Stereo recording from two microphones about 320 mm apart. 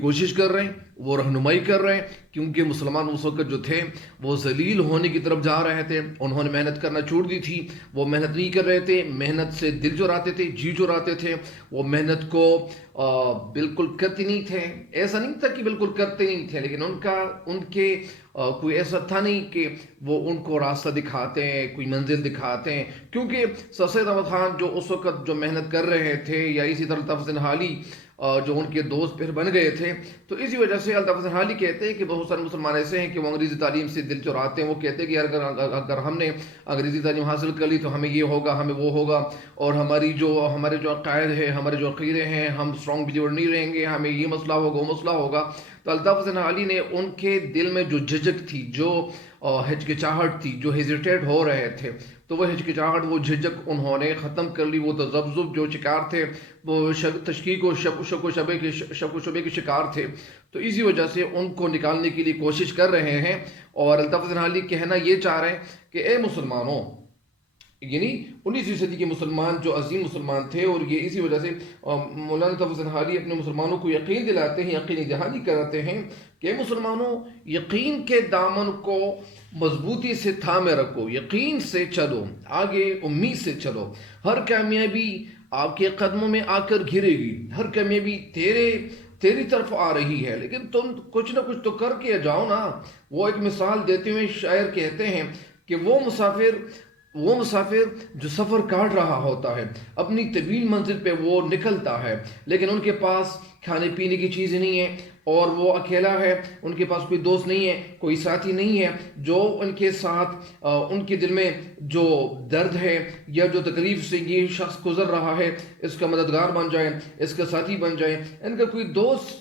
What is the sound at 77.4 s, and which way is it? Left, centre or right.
A man's voice, centre.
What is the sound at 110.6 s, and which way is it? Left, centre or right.
A man's voice, centre.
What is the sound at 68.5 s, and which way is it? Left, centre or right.
A man's voice, centre.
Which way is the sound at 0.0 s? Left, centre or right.
Centre.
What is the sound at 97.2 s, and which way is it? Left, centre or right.
A man's voice, centre.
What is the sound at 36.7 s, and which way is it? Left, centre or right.
A man's voice, centre.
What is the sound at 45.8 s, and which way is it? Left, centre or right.
A man's voice, centre.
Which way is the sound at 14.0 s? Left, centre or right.
Centre.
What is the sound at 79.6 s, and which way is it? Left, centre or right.
A man's voice, centre.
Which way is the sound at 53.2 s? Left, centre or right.
Centre.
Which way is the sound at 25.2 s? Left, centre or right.
Centre.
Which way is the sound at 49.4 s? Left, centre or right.
Centre.